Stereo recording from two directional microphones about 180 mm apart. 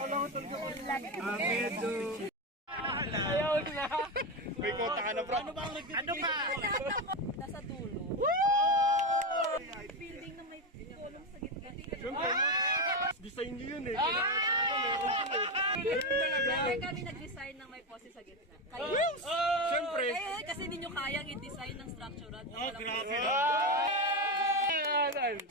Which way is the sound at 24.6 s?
55° right (ahead or behind).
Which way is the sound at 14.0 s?
20° right (ahead or behind).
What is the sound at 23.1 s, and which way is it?
Speech, 45° right (ahead or behind).